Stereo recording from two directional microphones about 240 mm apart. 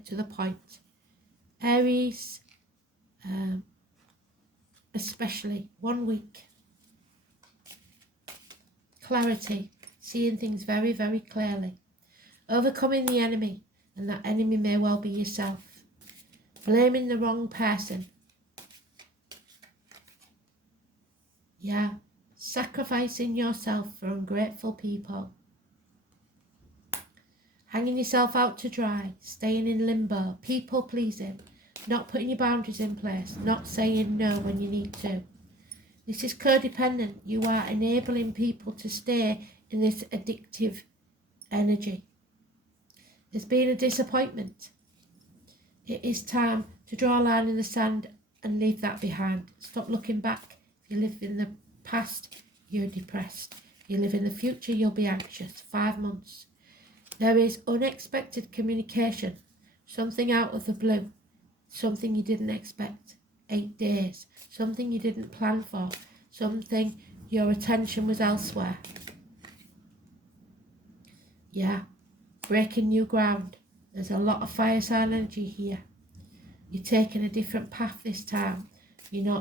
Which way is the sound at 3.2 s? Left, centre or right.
Right.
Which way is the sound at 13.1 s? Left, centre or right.
Right.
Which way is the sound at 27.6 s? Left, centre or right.
Right.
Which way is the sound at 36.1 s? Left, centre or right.
Right.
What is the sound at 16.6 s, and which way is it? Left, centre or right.
Speech, right.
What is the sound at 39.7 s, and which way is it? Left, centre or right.
Speech, right.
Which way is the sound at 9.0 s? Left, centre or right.
Right.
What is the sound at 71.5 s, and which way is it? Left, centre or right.
A woman's voice, right.